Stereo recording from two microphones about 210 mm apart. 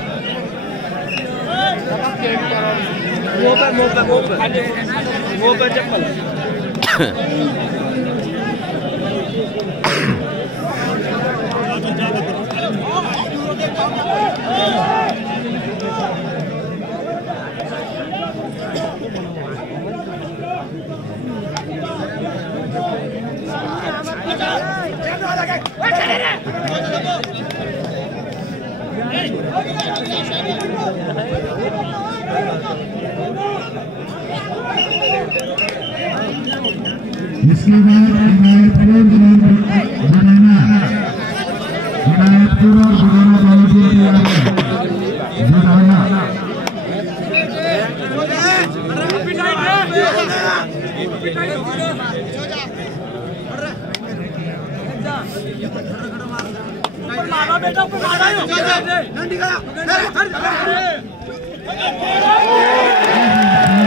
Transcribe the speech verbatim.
मुँह पे मुँह पे मुँह पे मुँह पे चप्पल इसके बाद विनायकपुर और बुराना विनायकपुर और बुराना दोनों टीम तैयार है। बुराना मारा बेटा को मारा है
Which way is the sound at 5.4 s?
45° left (ahead or behind).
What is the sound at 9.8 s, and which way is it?
Speech, 10° right (ahead or behind).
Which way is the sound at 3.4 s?
40° left (ahead or behind).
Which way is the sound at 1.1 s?
5° right (ahead or behind).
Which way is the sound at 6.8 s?
Centre (ahead or behind).